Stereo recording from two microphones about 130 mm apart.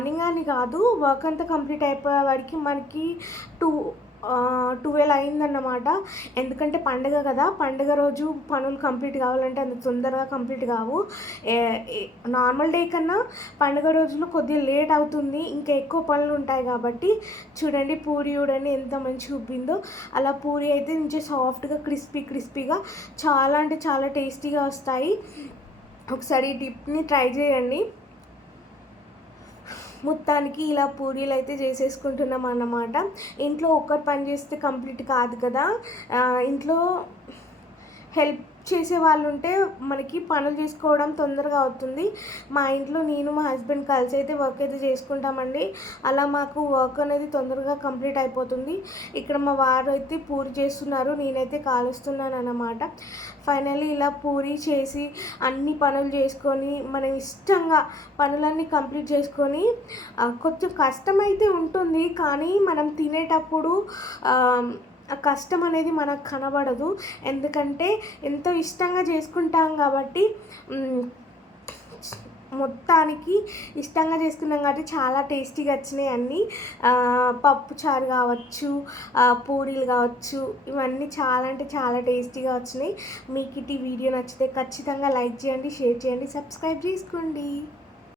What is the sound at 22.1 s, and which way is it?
A woman's voice, 25° left (ahead or behind).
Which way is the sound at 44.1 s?
25° left (ahead or behind).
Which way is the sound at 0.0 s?
20° left (ahead or behind).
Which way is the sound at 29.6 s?
25° left (ahead or behind).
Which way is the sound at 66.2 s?
25° left (ahead or behind).